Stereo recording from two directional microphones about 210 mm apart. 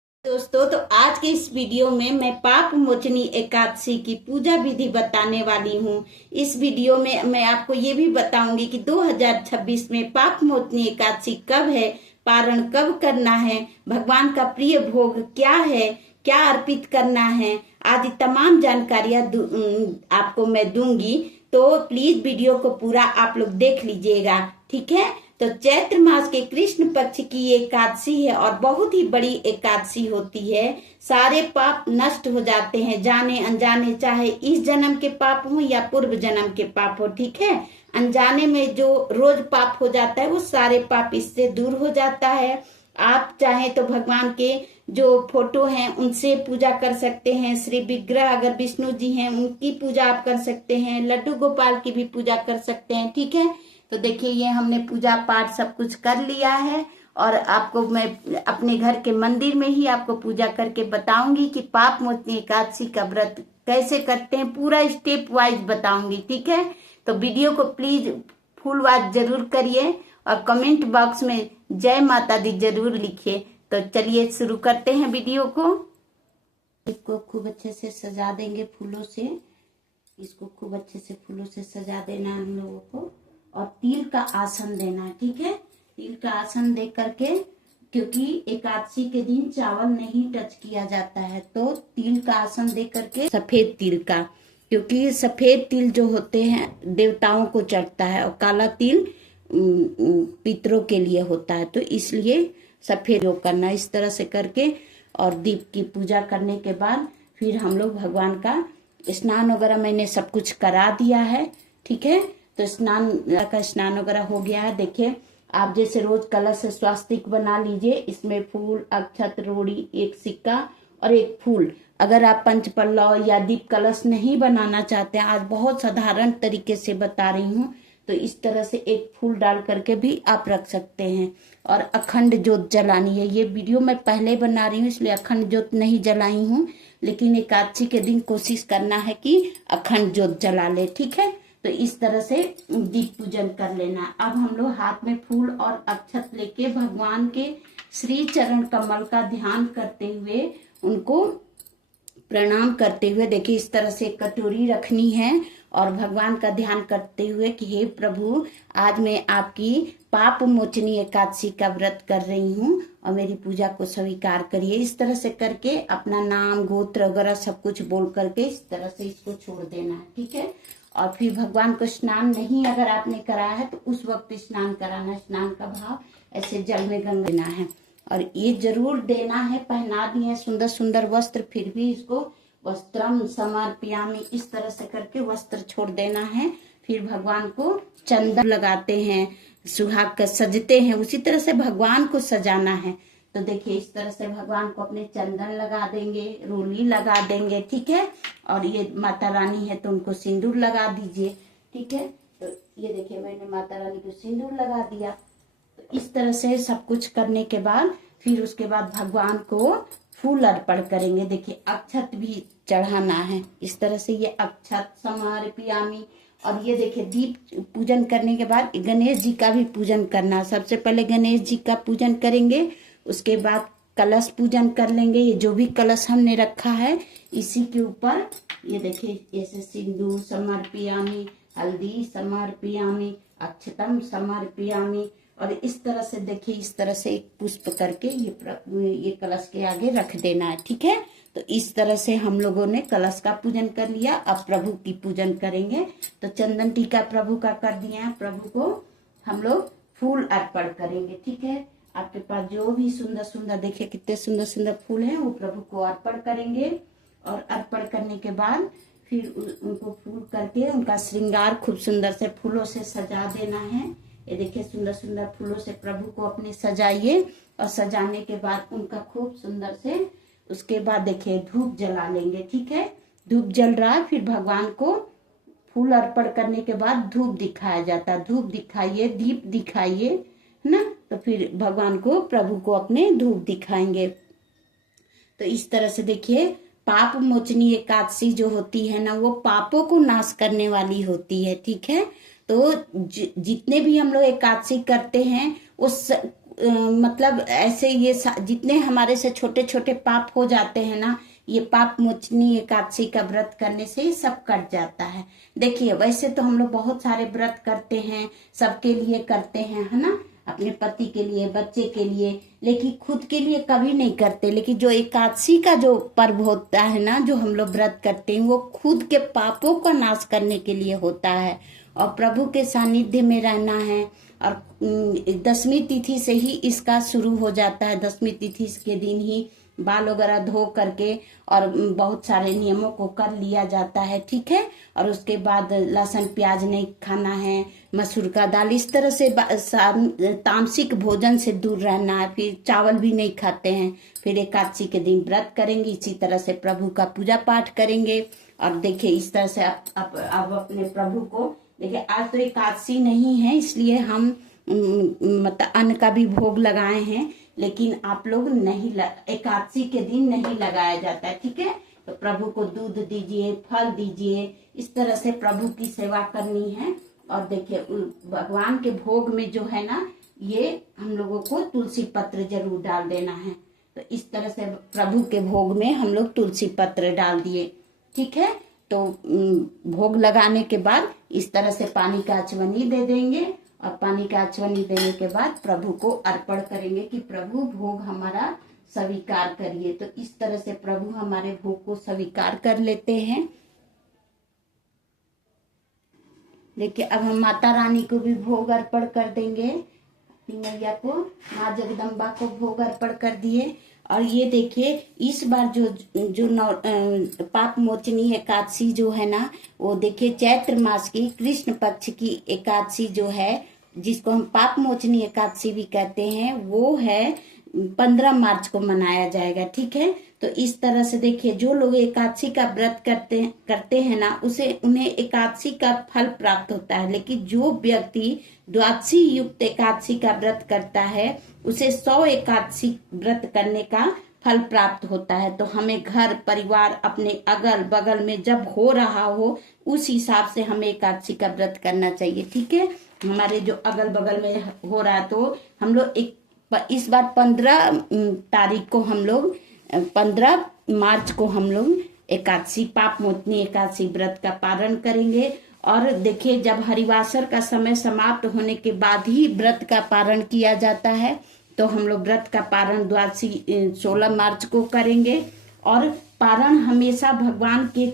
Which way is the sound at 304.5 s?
50° right (ahead or behind).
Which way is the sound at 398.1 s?
40° right (ahead or behind).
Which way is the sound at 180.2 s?
35° right (ahead or behind).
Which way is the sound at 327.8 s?
40° right (ahead or behind).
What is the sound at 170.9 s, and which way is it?
Speech, 50° right (ahead or behind).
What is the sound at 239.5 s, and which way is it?
Speech, 45° right (ahead or behind).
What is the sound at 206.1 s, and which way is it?
A woman's voice, 45° right (ahead or behind).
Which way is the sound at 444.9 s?
50° right (ahead or behind).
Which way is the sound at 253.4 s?
50° right (ahead or behind).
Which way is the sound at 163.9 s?
45° right (ahead or behind).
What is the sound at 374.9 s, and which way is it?
Speech, 45° right (ahead or behind).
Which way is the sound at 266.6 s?
50° right (ahead or behind).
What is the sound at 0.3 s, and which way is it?
A woman's voice, 25° right (ahead or behind).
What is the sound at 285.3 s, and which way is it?
Speech, 50° right (ahead or behind).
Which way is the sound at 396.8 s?
35° right (ahead or behind).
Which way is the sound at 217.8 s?
40° right (ahead or behind).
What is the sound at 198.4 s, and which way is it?
A woman's voice, 50° right (ahead or behind).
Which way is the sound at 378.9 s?
40° right (ahead or behind).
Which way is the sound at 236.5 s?
50° right (ahead or behind).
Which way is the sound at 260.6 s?
50° right (ahead or behind).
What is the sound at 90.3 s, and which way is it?
Speech, 50° right (ahead or behind).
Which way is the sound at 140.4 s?
45° right (ahead or behind).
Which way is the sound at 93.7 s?
40° right (ahead or behind).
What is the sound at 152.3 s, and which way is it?
Speech, 45° right (ahead or behind).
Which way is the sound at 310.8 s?
40° right (ahead or behind).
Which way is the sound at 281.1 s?
50° right (ahead or behind).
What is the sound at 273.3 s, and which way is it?
A woman's voice, 45° right (ahead or behind).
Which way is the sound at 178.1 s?
45° right (ahead or behind).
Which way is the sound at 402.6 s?
40° right (ahead or behind).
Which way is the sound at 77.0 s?
45° right (ahead or behind).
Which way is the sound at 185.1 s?
50° right (ahead or behind).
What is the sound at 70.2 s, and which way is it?
A woman's voice, 10° right (ahead or behind).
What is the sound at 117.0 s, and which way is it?
Speech, 40° right (ahead or behind).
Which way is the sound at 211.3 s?
50° right (ahead or behind).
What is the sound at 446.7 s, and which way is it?
A woman's voice, 40° right (ahead or behind).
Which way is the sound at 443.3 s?
50° right (ahead or behind).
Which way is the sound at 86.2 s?
50° right (ahead or behind).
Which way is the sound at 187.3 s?
50° right (ahead or behind).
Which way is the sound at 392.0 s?
45° right (ahead or behind).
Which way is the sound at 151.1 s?
45° right (ahead or behind).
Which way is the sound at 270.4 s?
50° right (ahead or behind).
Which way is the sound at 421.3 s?
45° right (ahead or behind).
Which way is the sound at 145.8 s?
55° right (ahead or behind).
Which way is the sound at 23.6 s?
30° right (ahead or behind).